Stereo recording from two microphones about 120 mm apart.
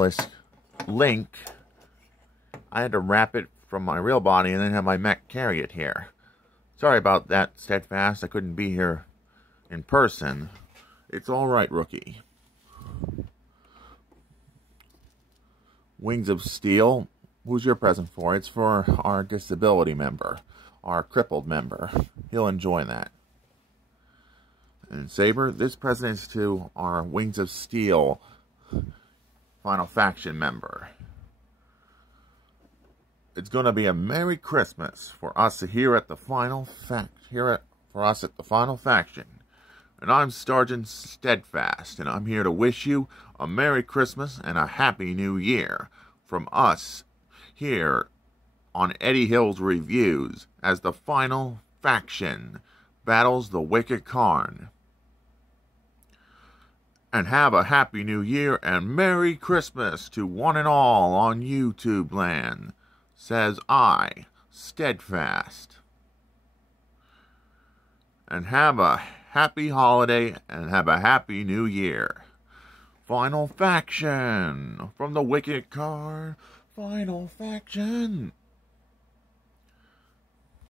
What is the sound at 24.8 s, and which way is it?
Speech, 40° right (ahead or behind).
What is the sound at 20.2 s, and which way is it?
Speech, 45° right (ahead or behind).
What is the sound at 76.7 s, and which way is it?
Speech, 15° left (ahead or behind).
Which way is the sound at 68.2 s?
Centre (ahead or behind).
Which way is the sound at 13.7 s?
40° right (ahead or behind).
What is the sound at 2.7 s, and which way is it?
Speech, 20° left (ahead or behind).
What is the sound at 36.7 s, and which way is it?
Speech, 35° right (ahead or behind).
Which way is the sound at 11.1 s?
25° right (ahead or behind).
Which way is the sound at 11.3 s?
45° right (ahead or behind).